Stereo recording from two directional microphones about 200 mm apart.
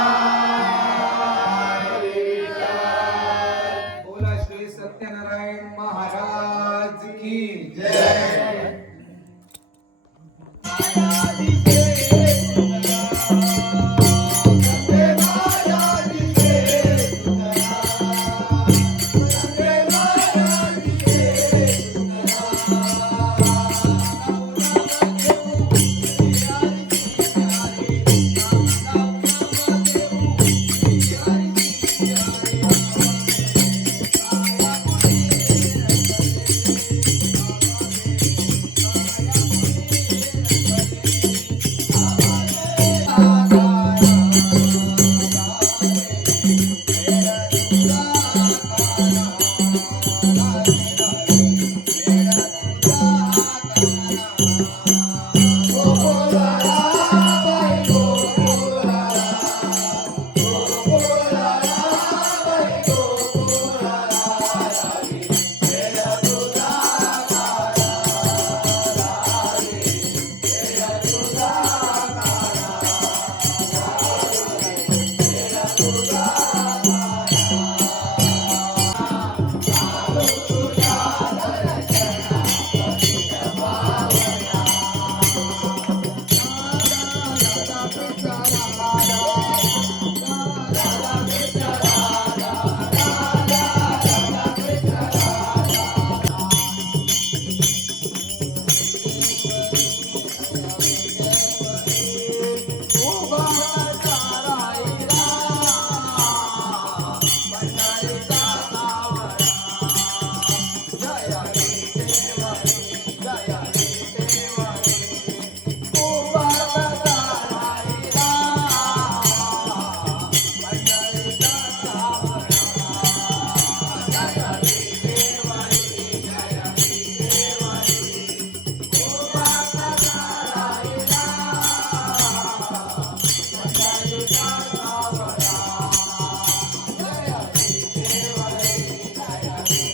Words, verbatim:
बोला श्री सत्यनारायण महाराज की जय.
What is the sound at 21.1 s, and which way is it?
Music, 30° left (ahead or behind).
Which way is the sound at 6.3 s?
50° left (ahead or behind).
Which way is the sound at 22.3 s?
50° left (ahead or behind).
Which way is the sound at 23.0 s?
30° left (ahead or behind).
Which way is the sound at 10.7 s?
Centre (ahead or behind).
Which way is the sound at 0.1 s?
Centre (ahead or behind).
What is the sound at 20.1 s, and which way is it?
Music, 50° left (ahead or behind).